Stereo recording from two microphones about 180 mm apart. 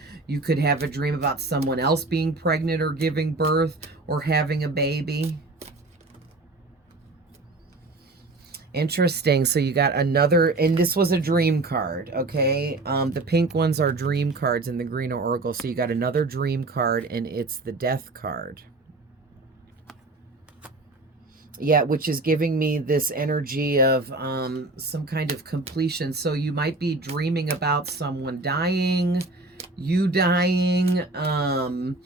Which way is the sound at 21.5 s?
50° right (ahead or behind).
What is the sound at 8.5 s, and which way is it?
Speech, 60° right (ahead or behind).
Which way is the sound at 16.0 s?
60° right (ahead or behind).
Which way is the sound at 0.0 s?
60° right (ahead or behind).